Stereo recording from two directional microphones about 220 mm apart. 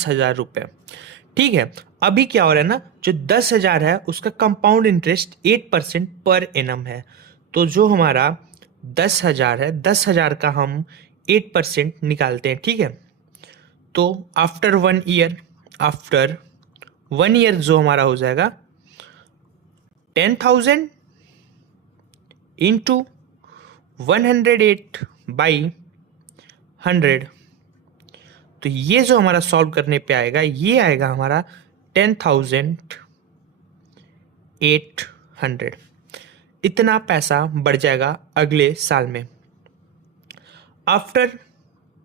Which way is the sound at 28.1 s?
50° right (ahead or behind).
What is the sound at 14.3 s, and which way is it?
Speech, 50° right (ahead or behind).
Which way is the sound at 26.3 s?
50° right (ahead or behind).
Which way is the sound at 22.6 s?
50° right (ahead or behind).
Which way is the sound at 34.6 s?
50° right (ahead or behind).